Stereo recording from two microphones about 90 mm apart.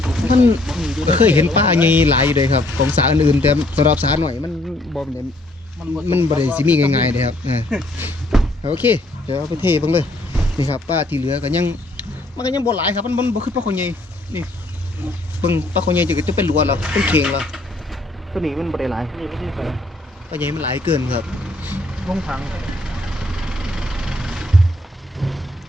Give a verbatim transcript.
มันเคยเห็นปลาใหญ่หลายอยู่เลยครับของสาอื่นๆแต่สำหรับสาหน่อยมันบ่ได้มันบ่ได้สิมีง่ายๆเลยครับอ่าโอเคเดี๋ยวเอาไปเทบ้างเลยนี่ครับปลาที่เหลือก็ยังมันก็ยังบ่หลายครับมันบ่คือปลาคอใหญ่นี่เบิ่งปลาคอใหญ่จะจะเป็นลัวแล้วเป็นเข่งแล้วตัวนี้มันบ่ได้หลายนี่ไม่ใช่ปลาใหญ่มันหลายเกินครับลงถัง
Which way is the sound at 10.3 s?
5° right (ahead or behind).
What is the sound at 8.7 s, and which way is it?
Speech, 20° right (ahead or behind).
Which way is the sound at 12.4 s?
45° left (ahead or behind).